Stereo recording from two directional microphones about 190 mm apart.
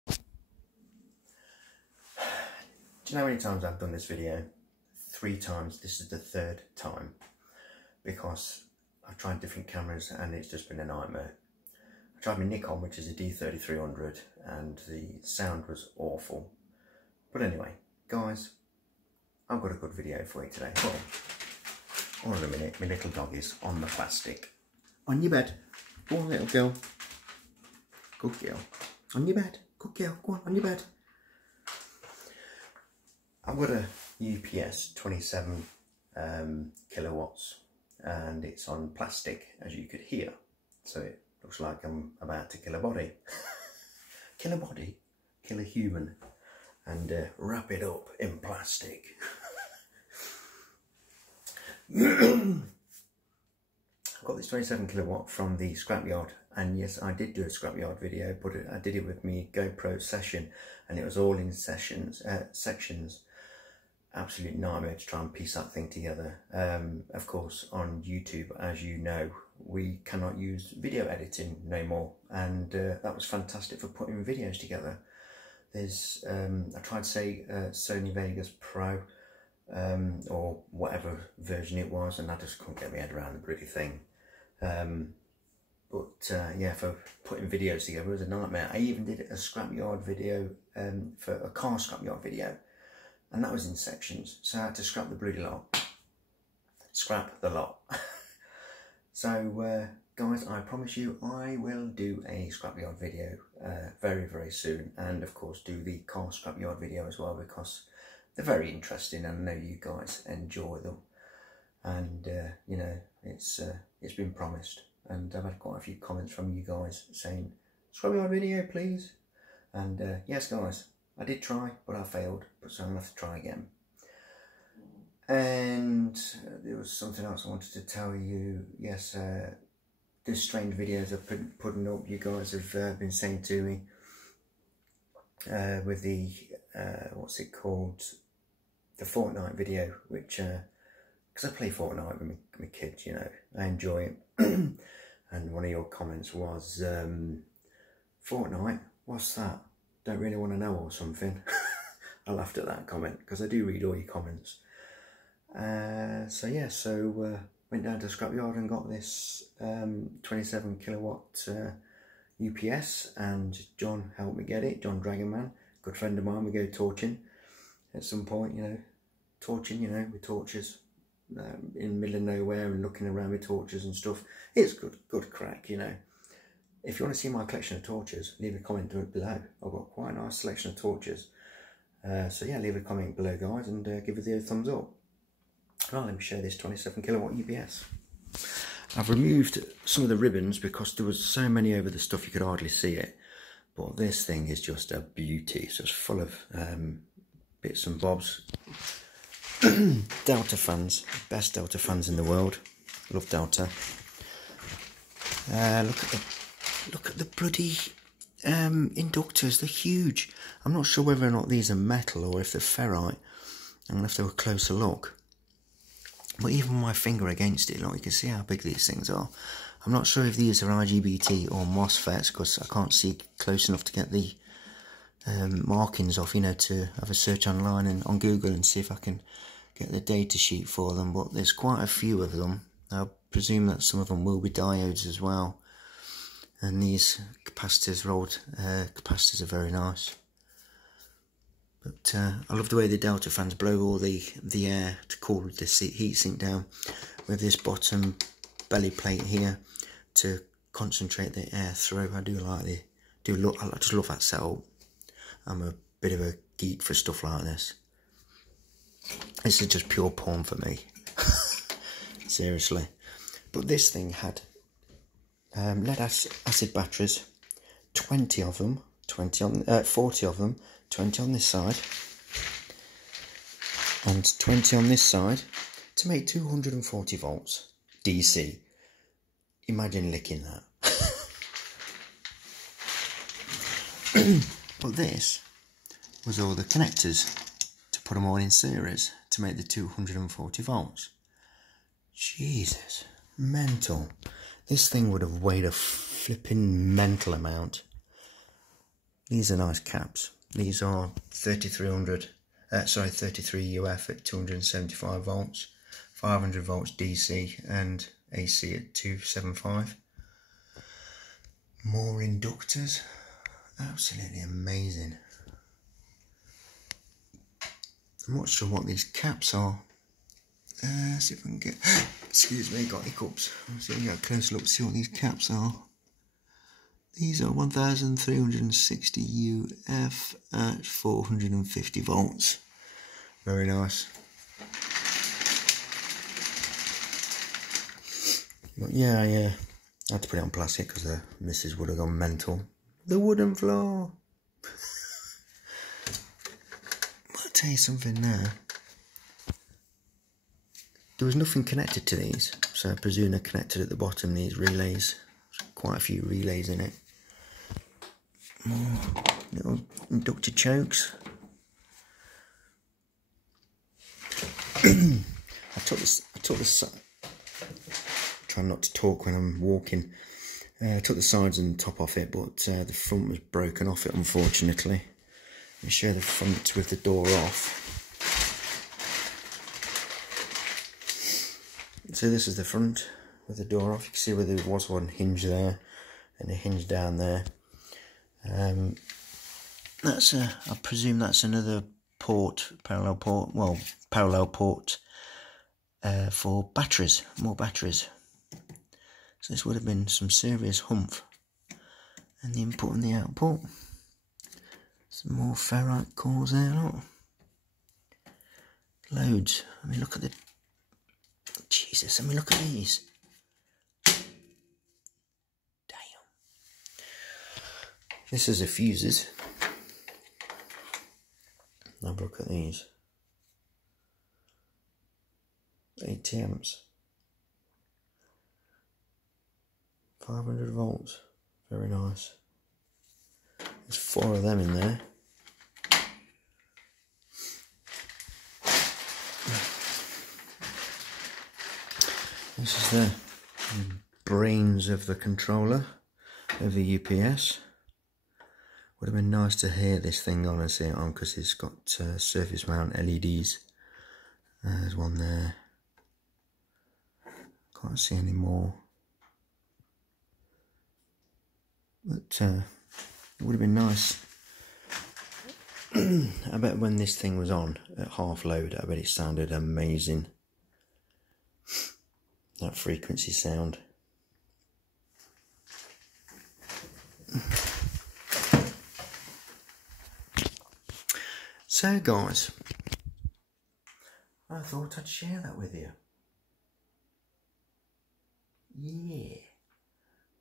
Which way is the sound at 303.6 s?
10° right (ahead or behind).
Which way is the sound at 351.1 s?
10° right (ahead or behind).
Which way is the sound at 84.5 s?
10° right (ahead or behind).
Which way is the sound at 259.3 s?
15° right (ahead or behind).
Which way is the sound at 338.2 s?
10° right (ahead or behind).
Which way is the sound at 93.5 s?
5° right (ahead or behind).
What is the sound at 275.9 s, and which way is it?
Speech, 20° right (ahead or behind).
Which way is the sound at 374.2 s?
50° right (ahead or behind).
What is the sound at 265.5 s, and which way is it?
Speech, 15° right (ahead or behind).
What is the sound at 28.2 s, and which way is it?
Speech, 15° right (ahead or behind).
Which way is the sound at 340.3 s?
15° right (ahead or behind).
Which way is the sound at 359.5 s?
15° right (ahead or behind).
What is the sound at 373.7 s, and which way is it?
Speech, 25° right (ahead or behind).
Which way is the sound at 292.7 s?
20° right (ahead or behind).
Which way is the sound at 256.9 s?
20° right (ahead or behind).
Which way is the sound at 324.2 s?
55° right (ahead or behind).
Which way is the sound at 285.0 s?
5° right (ahead or behind).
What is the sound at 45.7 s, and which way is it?
Speech, 10° right (ahead or behind).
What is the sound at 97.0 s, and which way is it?
Speech, 5° right (ahead or behind).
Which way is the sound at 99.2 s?
10° right (ahead or behind).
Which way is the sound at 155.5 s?
10° right (ahead or behind).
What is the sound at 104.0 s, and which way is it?
Speech, 5° right (ahead or behind).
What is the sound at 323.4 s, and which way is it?
Speech, 40° right (ahead or behind).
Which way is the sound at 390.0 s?
Centre (ahead or behind).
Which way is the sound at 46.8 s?
10° right (ahead or behind).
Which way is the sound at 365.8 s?
30° right (ahead or behind).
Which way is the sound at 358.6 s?
35° right (ahead or behind).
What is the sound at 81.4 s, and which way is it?
Speech, 10° right (ahead or behind).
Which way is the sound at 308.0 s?
15° right (ahead or behind).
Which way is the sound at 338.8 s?
30° right (ahead or behind).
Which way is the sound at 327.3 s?
35° right (ahead or behind).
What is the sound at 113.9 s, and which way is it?
Speech, 10° right (ahead or behind).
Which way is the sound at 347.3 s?
50° right (ahead or behind).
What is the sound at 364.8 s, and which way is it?
Throat clearing, 45° right (ahead or behind).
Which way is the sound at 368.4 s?
45° right (ahead or behind).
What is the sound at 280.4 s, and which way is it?
Throat clearing, 15° right (ahead or behind).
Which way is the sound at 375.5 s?
50° right (ahead or behind).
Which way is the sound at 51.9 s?
15° right (ahead or behind).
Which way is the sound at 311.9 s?
20° right (ahead or behind).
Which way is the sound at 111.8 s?
10° right (ahead or behind).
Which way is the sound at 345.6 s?
45° right (ahead or behind).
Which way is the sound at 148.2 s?
10° right (ahead or behind).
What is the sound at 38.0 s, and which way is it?
Speech, 10° right (ahead or behind).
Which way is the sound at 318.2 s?
20° right (ahead or behind).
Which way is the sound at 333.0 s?
35° right (ahead or behind).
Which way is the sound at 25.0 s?
20° right (ahead or behind).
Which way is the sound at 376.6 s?
45° right (ahead or behind).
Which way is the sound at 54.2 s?
10° right (ahead or behind).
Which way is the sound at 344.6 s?
15° right (ahead or behind).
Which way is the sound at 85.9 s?
10° right (ahead or behind).